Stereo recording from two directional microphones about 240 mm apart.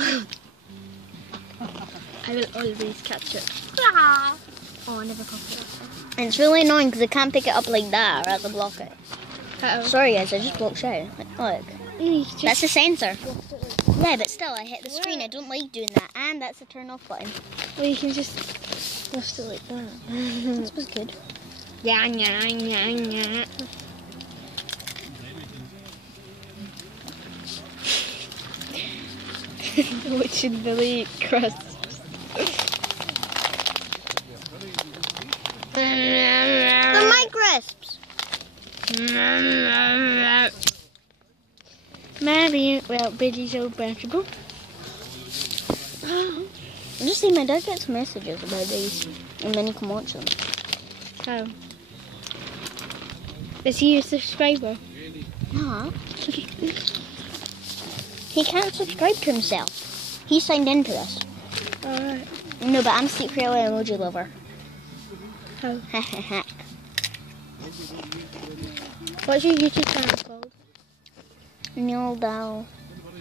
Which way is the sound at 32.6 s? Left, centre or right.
Centre.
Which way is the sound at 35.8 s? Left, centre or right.
Centre.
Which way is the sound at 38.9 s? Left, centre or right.
Centre.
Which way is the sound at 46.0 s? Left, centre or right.
Right.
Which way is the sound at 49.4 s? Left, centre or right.
Centre.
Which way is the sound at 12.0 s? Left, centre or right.
Right.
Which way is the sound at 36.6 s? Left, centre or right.
Centre.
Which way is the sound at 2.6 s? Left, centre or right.
Right.